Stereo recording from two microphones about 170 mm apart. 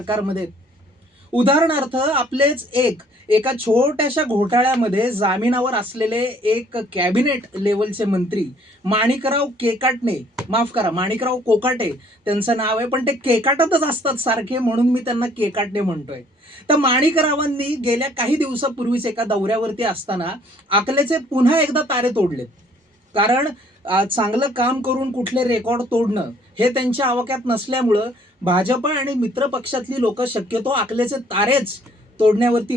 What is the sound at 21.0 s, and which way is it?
Speech, 10° right (ahead or behind).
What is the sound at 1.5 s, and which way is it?
Speech, 30° right (ahead or behind).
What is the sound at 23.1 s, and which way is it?
Speech, 30° right (ahead or behind).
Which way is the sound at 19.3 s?
30° right (ahead or behind).